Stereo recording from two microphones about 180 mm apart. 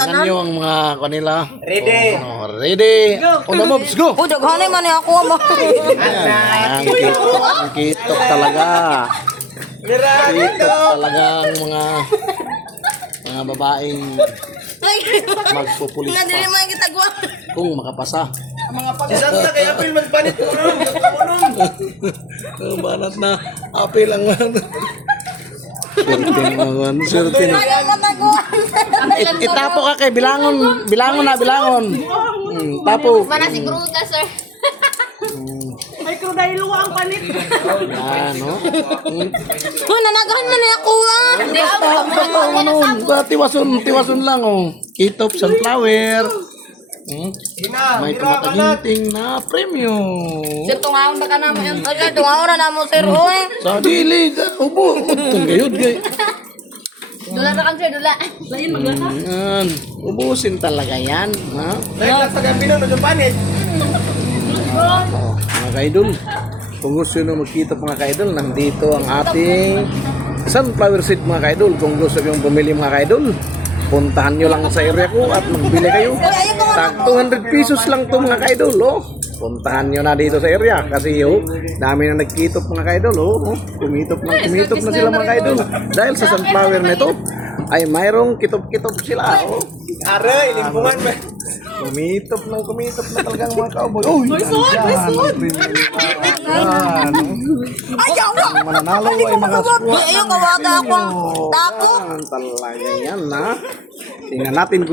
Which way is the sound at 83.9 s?
Centre (ahead or behind).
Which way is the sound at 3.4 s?
15° left (ahead or behind).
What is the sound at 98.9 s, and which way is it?
Speech, 35° right (ahead or behind).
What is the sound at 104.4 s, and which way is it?
Speech, 10° right (ahead or behind).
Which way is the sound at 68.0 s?
5° right (ahead or behind).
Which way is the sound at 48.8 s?
15° left (ahead or behind).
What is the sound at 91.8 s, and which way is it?
Speech, centre (ahead or behind).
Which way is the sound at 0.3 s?
5° right (ahead or behind).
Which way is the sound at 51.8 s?
Centre (ahead or behind).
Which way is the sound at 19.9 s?
60° right (ahead or behind).